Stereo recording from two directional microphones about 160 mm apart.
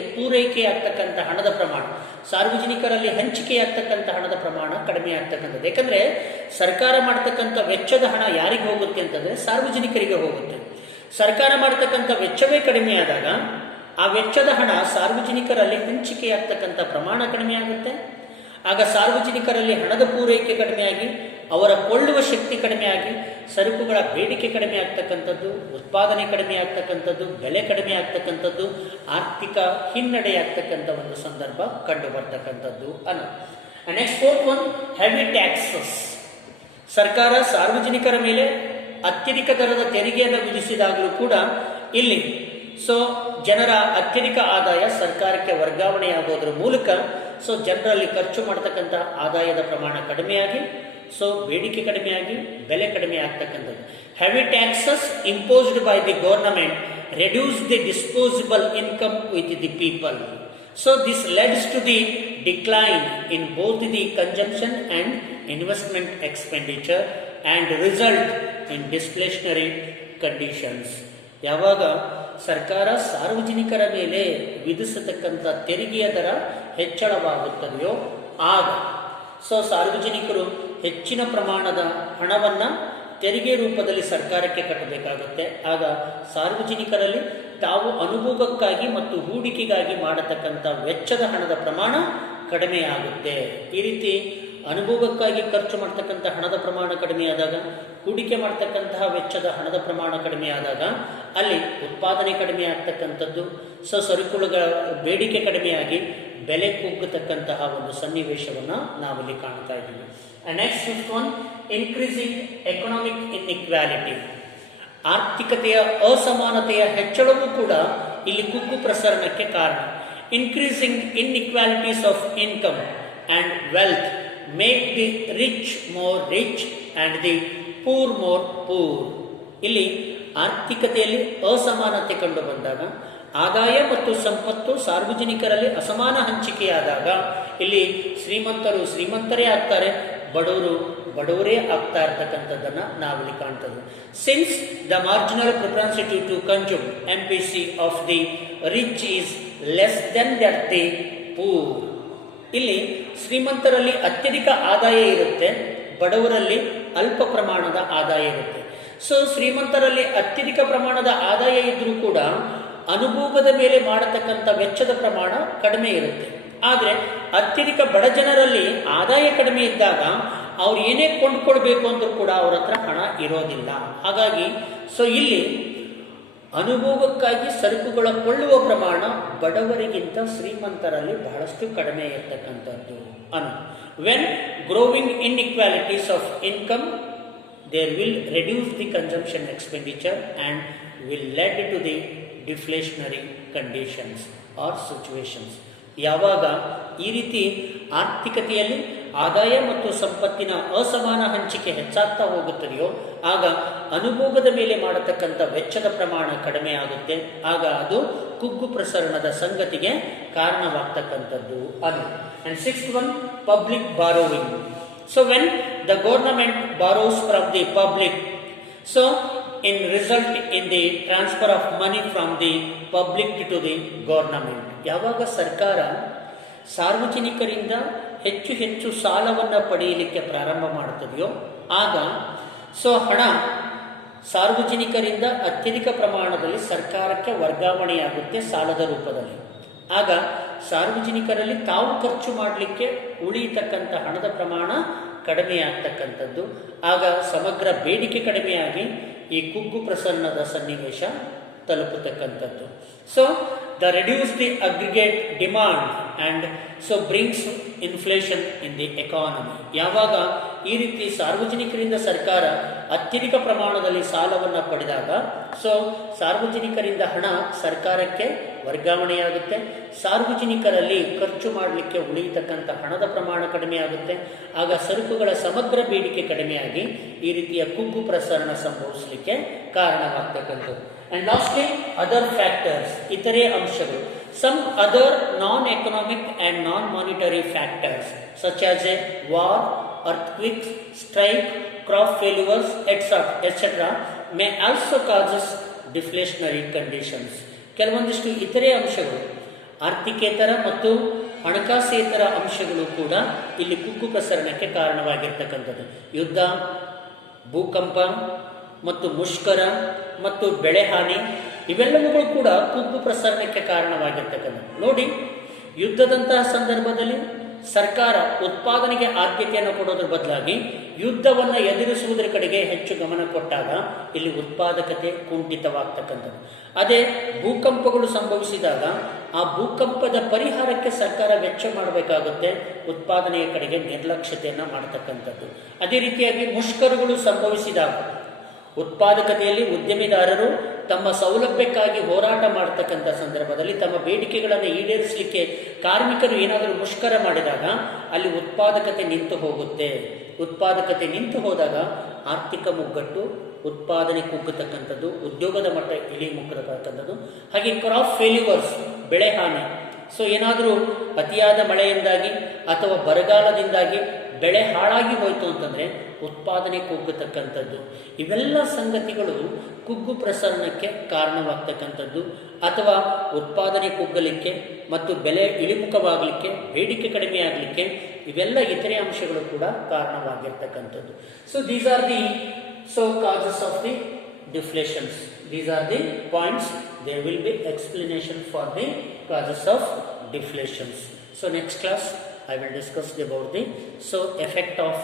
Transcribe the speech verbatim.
ಪೂರೈಕೆಯಾಗ್ತಕ್ಕಂಥ ಹಣದ ಪ್ರಮಾಣ, ಸಾರ್ವಜನಿಕರಲ್ಲಿ ಹಂಚಿಕೆಯಾಗ್ತಕ್ಕಂಥ ಹಣದ ಪ್ರಮಾಣ ಕಡಿಮೆ ಆಗ್ತಕ್ಕಂಥದ್ದು. ಯಾಕಂದರೆ ಸರ್ಕಾರ ಮಾಡ್ತಕ್ಕಂಥ ವೆಚ್ಚದ ಹಣ ಯಾರಿಗೆ ಹೋಗುತ್ತೆ ಅಂತಂದರೆ ಸಾರ್ವಜನಿಕರಿಗೆ ಹೋಗುತ್ತೆ. ಸರ್ಕಾರ ಮಾಡ್ತಕ್ಕಂಥ ವೆಚ್ಚವೇ ಕಡಿಮೆ ಆದಾಗ ಆ ವೆಚ್ಚದ ಹಣ ಸಾರ್ವಜನಿಕರಲ್ಲಿ ಹಂಚಿಕೆಯಾಗ್ತಕ್ಕಂಥ ಪ್ರಮಾಣ ಕಡಿಮೆ ಆಗುತ್ತೆ. ಆಗ ಸಾರ್ವಜನಿಕರಲ್ಲಿ ಹಣದ ಪೂರೈಕೆ ಕಡಿಮೆಯಾಗಿ ಅವರ ಕೊಳ್ಳುವ ಶಕ್ತಿ ಕಡಿಮೆಯಾಗಿ ಸರಕುಗಳ ಬೇಡಿಕೆ ಕಡಿಮೆ ಆಗ್ತಕ್ಕಂಥದ್ದು, ಉತ್ಪಾದನೆ ಕಡಿಮೆ ಆಗ್ತಕ್ಕಂಥದ್ದು, ಬೆಲೆ ಕಡಿಮೆ ಆಗ್ತಕ್ಕಂಥದ್ದು, ಆರ್ಥಿಕ ಹಿನ್ನಡೆ ಆಗ್ತಕ್ಕಂಥ ಒಂದು ಸಂದರ್ಭ ಕಂಡು ಬರ್ತಕ್ಕಂಥದ್ದು ಅನ್ನೋ. Next fourth one, heavy taxes. ಸರ್ಕಾರ ಸಾರ್ವಜನಿಕರ ಮೇಲೆ ಅತ್ಯಧಿಕ ದರದ ತೆರಿಗೆಯನ್ನು ವಿಧಿಸಿದಾಗಲೂ ಕೂಡ ಇಲ್ಲಿ ಸೊ ಜನರ ಅತ್ಯಧಿಕ ಆದಾಯ ಸರ್ಕಾರಕ್ಕೆ ವರ್ಗಾವಣೆಯಾಗೋದ್ರ ಮೂಲಕ ಸೊ ಜನರಲ್ಲಿ ಖರ್ಚು ಮಾಡ್ತಕ್ಕಂಥ ಆದಾಯದ ಪ್ರಮಾಣ ಕಡಿಮೆಯಾಗಿ ಸೊ ಬೇಡಿಕೆ ಕಡಿಮೆಯಾಗಿ ಬೆಲೆ ಕಡಿಮೆ ಆಗ್ತಕ್ಕಂಥದ್ದು. Heavy taxes imposed by the government reduce the disposable income with the people. So this ಲೆಡ್ಸ್ to the decline in both the consumption and investment expenditure and result in ಡಿಸ್ಪ್ಲೇಷನರಿ conditions. ಯಾವಾಗ ಸರ್ಕಾರ ಸಾರ್ವಜನಿಕರ ಮೇಲೆ ವಿಧಿಸತಕ್ಕಂಥ ತೆರಿಗೆಯ ದರ ಹೆಚ್ಚಳವಾಗುತ್ತದೆಯೋ ಆಗ ಸೊ ಸಾರ್ವಜನಿಕರು ಹೆಚ್ಚಿನ ಪ್ರಮಾಣದ ಹಣವನ್ನು ತೆರಿಗೆ ರೂಪದಲ್ಲಿ ಸರ್ಕಾರಕ್ಕೆ ಕಟ್ಟಬೇಕಾಗುತ್ತೆ. ಆಗ ಸಾರ್ವಜನಿಕರಲ್ಲಿ ತಾವು ಅನುಭೋಗಕ್ಕಾಗಿ ಮತ್ತು ಹೂಡಿಕೆಗಾಗಿ ಮಾಡತಕ್ಕಂಥ ವೆಚ್ಚದ ಹಣದ ಪ್ರಮಾಣ ಕಡಿಮೆಯಾಗುತ್ತೆ. ಈ ರೀತಿ ಅನುಭೋಗಕ್ಕಾಗಿ ಖರ್ಚು ಮಾಡ್ತಕ್ಕಂಥ ಹಣದ ಪ್ರಮಾಣ ಕಡಿಮೆಯಾದಾಗ, ಹೂಡಿಕೆ ಮಾಡ್ತಕ್ಕಂತಹ ವೆಚ್ಚದ ಹಣದ ಪ್ರಮಾಣ ಕಡಿಮೆಯಾದಾಗ ಅಲ್ಲಿ ಉತ್ಪಾದನೆ ಕಡಿಮೆ ಆಗ್ತಕ್ಕಂಥದ್ದು, ಸೊ ಸರಕುಗಳ ಬೇಡಿಕೆ ಕಡಿಮೆಯಾಗಿ ಬೆಲೆ ಕುಗ್ಗತಕ್ಕಂತಹ ಒಂದು ಸನ್ನಿವೇಶವನ್ನು ನಾವಲ್ಲಿ ಕಾಣ್ತಾ ಇದ್ದೀವಿ. Next fifth one, increasing economic inequality. ಆರ್ಥಿಕತೆಯ ಅಸಮಾನತೆಯ ಹೆಚ್ಚಳವೂ ಕೂಡ ಇಲ್ಲಿ ಕುಗ್ಗು ಪ್ರಸರಣಕ್ಕೆ ಕಾರಣ. Increasing inequalities of income and wealth make the rich more rich and the poor more poor. ಇಲ್ಲಿ ಆರ್ಥಿಕತೆಯಲ್ಲಿ ಅಸಮಾನತೆ ಕಂಡು ಬಂದಾಗ, ಆದಾಯ ಮತ್ತು ಸಂಪತ್ತು ಸಾರ್ವಜನಿಕರಲ್ಲಿ ಅಸಮಾನ ಹಂಚಿಕೆಯಾದಾಗ ಇಲ್ಲಿ ಶ್ರೀಮಂತರು ಶ್ರೀಮಂತರೇ ಆಗ್ತಾರೆ, ಬಡವರು ಬಡವರೇ ಆಗ್ತಾ ಇರ್ತಕ್ಕಂಥದ್ದನ್ನು ನಾವಿಲ್ಲಿ ಕಾಣ್ತದೆ. Since the marginal propensity to consume M P C of the rich is less than that the poor. ಇಲ್ಲಿ ಶ್ರೀಮಂತರಲ್ಲಿ ಅತ್ಯಧಿಕ ಆದಾಯ ಇರುತ್ತೆ, ಬಡವರಲ್ಲಿ ಅಲ್ಪ ಪ್ರಮಾಣದ ಆದಾಯ ಇರುತ್ತೆ. ಸೊ ಶ್ರೀಮಂತರಲ್ಲಿ ಅತ್ಯಧಿಕ ಪ್ರಮಾಣದ ಆದಾಯ ಇದ್ರೂ ಕೂಡ ಅನುಭೋಗದ ಮೇಲೆ ಮಾಡತಕ್ಕಂಥ ವೆಚ್ಚದ ಪ್ರಮಾಣ ಕಡಿಮೆ ಇರುತ್ತೆ. ಆದರೆ ಅತ್ಯಧಿಕ ಬಡ ಜನರಲ್ಲಿ ಆದಾಯ ಕಡಿಮೆ ಇದ್ದಾಗ ಅವ್ರು ಏನೇ ಕೊಂಡ್ಕೊಳ್ಬೇಕು ಅಂದ್ರೂ ಕೂಡ ಅವ್ರ ಹತ್ರ ಹಣ ಇರೋದಿಲ್ಲ. ಹಾಗಾಗಿ ಸೊ ಇಲ್ಲಿ ಅನುಭೋಗಕ್ಕಾಗಿ ಸರಕುಗಳ ಕೊಳ್ಳುವ ಪ್ರಮಾಣ ಬಡವರಿಗಿಂತ ಶ್ರೀಮಂತರಲ್ಲಿ ಬಹಳಷ್ಟು ಕಡಿಮೆ ಇರತಕ್ಕಂಥದ್ದು ಅನ್ನೋದು. When growing inequalities of income there will reduce the consumption expenditure and will LED to the ಡಿಫ್ಲೇಷನರಿ conditions R situations. ಯಾವಾಗ ಈ ರೀತಿ ಆರ್ಥಿಕತೆಯಲ್ಲಿ ಆದಾಯ ಮತ್ತು ಸಂಪತ್ತಿನ ಅಸಮಾನ ಹಂಚಿಕೆ ಹೆಚ್ಚಾಗ್ತಾ ಹೋಗುತ್ತದೆಯೋ ಆಗ ಅನುಭೋಗದ ಮೇಲೆ ಮಾಡತಕ್ಕಂಥ ವೆಚ್ಚದ ಪ್ರಮಾಣ ಕಡಿಮೆ ಆಗುತ್ತೆ. ಆಗ ಅದು ಕುಗ್ಗು ಪ್ರಸರಣದ ಸಂಗತಿಗೆ ಕಾರಣವಾಗ್ತಕ್ಕಂಥದ್ದು ಅನ್ನೋದು. And sixth one, public borrowing. So when the government borrows from the public, so in result in the transfer of money from the public to the government. ಯಾವಾಗ ಸರ್ಕಾರ ಸಾರ್ವಜನಿಕರಿಂದ ಹೆಚ್ಚು ಹೆಚ್ಚು ಸಾಲವನ್ನು ಪಡೆಯಲಿಕ್ಕೆ ಪ್ರಾರಂಭ ಮಾಡುತ್ತದೆಯೋ ಆಗ ಸೊ ಹಣ ಸಾರ್ವಜನಿಕರಿಂದ ಅತ್ಯಧಿಕ ಪ್ರಮಾಣದಲ್ಲಿ ಸರ್ಕಾರಕ್ಕೆ ವರ್ಗಾವಣೆಯಾಗುತ್ತೆ ಸಾಲದ ರೂಪದಲ್ಲಿ. ಆಗ ಸಾರ್ವಜನಿಕರಲ್ಲಿ ತಾವು ಖರ್ಚು ಮಾಡಲಿಕ್ಕೆ ಉಳಿಯತಕ್ಕಂಥ ಹಣದ ಪ್ರಮಾಣ ಕಡಿಮೆಯಾಗ್ತಕ್ಕಂಥದ್ದು. ಆಗ ಸಮಗ್ರ ಬೇಡಿಕೆ ಕಡಿಮೆಯಾಗಿ ಈ ಕುಗ್ಗು ಪ್ರಸರಣದ ಸನ್ನಿವೇಶ ತಲುಪತಕ್ಕಂಥದ್ದು. So the reduce the aggregate demand and so brings inflation in the economy. ಯಾವಾಗ ಈ ರೀತಿ ಸಾರ್ವಜನಿಕರಿಂದ ಸರ್ಕಾರ ಅತ್ಯಧಿಕ ಪ್ರಮಾಣದಲ್ಲಿ ಸಾಲವನ್ನು ಪಡೆದಾಗ ಸೊ ಸಾರ್ವಜನಿಕರಿಂದ ಹಣ ಸರ್ಕಾರಕ್ಕೆ ವರ್ಗಾವಣೆಯಾಗುತ್ತೆ, ಸಾರ್ವಜನಿಕರಲ್ಲಿ ಖರ್ಚು ಮಾಡಲಿಕ್ಕೆ ಉಳಿಯತಕ್ಕಂಥ ಹಣದ ಪ್ರಮಾಣ ಕಡಿಮೆಯಾಗುತ್ತೆ. ಆಗ ಸರಕುಗಳ ಸಮಗ್ರ ಬೇಡಿಕೆ ಕಡಿಮೆಯಾಗಿ ಈ ರೀತಿಯ ಕುಗ್ಗು ಪ್ರಸರಣ ಸಂಭವಿಸಲಿಕ್ಕೆ ಕಾರಣವಾಗ್ತಕ್ಕಂಥದ್ದು. And lastly, other factors, ಇತರೆ ಅಂಶಗಳು. Some other non-economic and non-monetary factors such as a war, earthquakes, strike, crop failures, et cetera may also causes deflationary conditions. ಕೆಲವೊಂದಿಷ್ಟು ಇತರೆ ಅಂಶಗಳು, ಆರ್ಥಿಕೇತರ ಮತ್ತು ಹಣಕಾಸೇತರ ಅಂಶಗಳು ಕೂಡ ಇಲ್ಲಿ ಕುಗ್ಗು ಪ್ರಸರಣಕ್ಕೆ ಕಾರಣವಾಗಿರ್ತಕ್ಕಂಥದ್ದು. ಯುದ್ಧ, ಭೂಕಂಪ ಮತ್ತು ಮುಷ್ಕರ ಮತ್ತು ಬೆಳೆ ಹಾನಿ ಇವೆಲ್ಲವುಗಳು ಕೂಡ ಕುಗ್ಗು ಪ್ರಸರಣಕ್ಕೆ ಕಾರಣವಾಗಿರ್ತಕ್ಕಂಥದ್ದು. ನೋಡಿ, ಯುದ್ಧದಂತಹ ಸಂದರ್ಭದಲ್ಲಿ ಸರ್ಕಾರ ಉತ್ಪಾದನೆಗೆ ಆದ್ಯತೆಯನ್ನು ಕೊಡೋದ್ರ ಬದಲಾಗಿ ಯುದ್ಧವನ್ನು ಎದುರಿಸುವುದರ ಕಡೆಗೆ ಹೆಚ್ಚು ಗಮನ ಕೊಟ್ಟಾಗ ಇಲ್ಲಿ ಉತ್ಪಾದಕತೆ ಕುಂಠಿತವಾಗ್ತಕ್ಕಂಥದ್ದು. ಅದೇ ಭೂಕಂಪಗಳು ಸಂಭವಿಸಿದಾಗ ಆ ಭೂಕಂಪದ ಪರಿಹಾರಕ್ಕೆ ಸರ್ಕಾರ ವೆಚ್ಚ ಮಾಡಬೇಕಾಗುತ್ತೆ, ಉತ್ಪಾದನೆಯ ಕಡೆಗೆ ನಿರ್ಲಕ್ಷ್ಯತೆಯನ್ನು ಮಾಡತಕ್ಕಂಥದ್ದು. ಅದೇ ರೀತಿಯಾಗಿ ಮುಷ್ಕರಗಳು ಸಂಭವಿಸಿದಾಗ ಉತ್ಪಾದಕತೆಯಲ್ಲಿ ಉದ್ಯಮಿದಾರರು ತಮ್ಮ ಸೌಲಭ್ಯಕ್ಕಾಗಿ ಹೋರಾಟ ಮಾಡತಕ್ಕಂಥ ಸಂದರ್ಭದಲ್ಲಿ ತಮ್ಮ ಬೇಡಿಕೆಗಳನ್ನು ಈಡೇರಿಸಲಿಕ್ಕೆ ಕಾರ್ಮಿಕರು ಏನಾದರೂ ಮುಷ್ಕರ ಮಾಡಿದಾಗ ಅಲ್ಲಿ ಉತ್ಪಾದಕತೆ ನಿಂತು ಹೋಗುತ್ತೆ. ಉತ್ಪಾದಕತೆ ನಿಂತು ಹೋದಾಗ ಆರ್ಥಿಕ ಮುಗ್ಗಟ್ಟು, ಉತ್ಪಾದನೆ ಕುಗ್ಗತಕ್ಕಂಥದ್ದು, ಉದ್ಯೋಗದ ಮಟ್ಟ ಇಳಿಮುಖತಕ್ಕಂಥದ್ದು. ಹಾಗೆ ಕ್ರಾಪ್ ಫೇಲ್ಯೂರ್ಸ್, ಬೆಳೆ ಹಾನಿ. ಸೊ ಏನಾದರೂ ಅತಿಯಾದ ಮಳೆಯಿಂದಾಗಿ ಅಥವಾ ಬರಗಾಲದಿಂದಾಗಿ ಬೆಳೆ ಹಾಳಾಗಿ ಹೋಯಿತು ಅಂತಂದರೆ ಉತ್ಪಾದನೆ ಕುಗ್ಗತಕ್ಕಂಥದ್ದು. ಇವೆಲ್ಲ ಸಂಗತಿಗಳು ಕುಗ್ಗು ಪ್ರಸರಣಕ್ಕೆ ಕಾರಣವಾಗ್ತಕ್ಕಂಥದ್ದು. ಅಥವಾ ಉತ್ಪಾದನೆ ಕುಗ್ಗಲಿಕ್ಕೆ ಮತ್ತು ಬೆಲೆ ಇಳಿಮುಖವಾಗಲಿಕ್ಕೆ, ಬೇಡಿಕೆ ಕಡಿಮೆ ಆಗಲಿಕ್ಕೆ ಇವೆಲ್ಲ ಇತರೆ ಅಂಶಗಳು ಕೂಡ ಕಾರಣವಾಗಿರ್ತಕ್ಕಂಥದ್ದು. So these are the so causes of the ಡಿಫ್ಲೇಷನ್ಸ್. These are the points. There will be explanation for the causes of deflations. So next class I will discuss about the so effect of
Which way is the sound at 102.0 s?
45° right (ahead or behind).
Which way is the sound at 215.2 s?
40° right (ahead or behind).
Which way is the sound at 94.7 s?
40° right (ahead or behind).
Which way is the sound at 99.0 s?
45° right (ahead or behind).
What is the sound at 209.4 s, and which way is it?
A man's voice, 40° right (ahead or behind).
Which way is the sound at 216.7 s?
40° right (ahead or behind).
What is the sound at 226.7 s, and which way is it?
A man's voice, 40° right (ahead or behind).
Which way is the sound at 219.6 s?
45° right (ahead or behind).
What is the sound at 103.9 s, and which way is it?
A man's voice, 45° right (ahead or behind).